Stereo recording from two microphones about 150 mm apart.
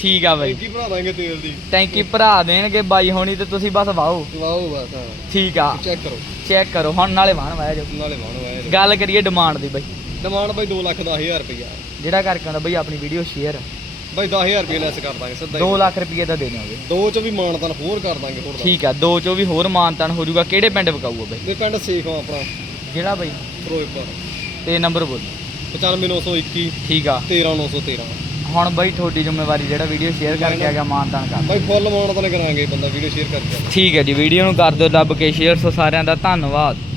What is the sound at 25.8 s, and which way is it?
Speech, 50° right (ahead or behind).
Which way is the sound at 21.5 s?
50° right (ahead or behind).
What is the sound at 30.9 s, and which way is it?
Speech, 5° right (ahead or behind).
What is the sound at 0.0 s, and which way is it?
Speech, 10° right (ahead or behind).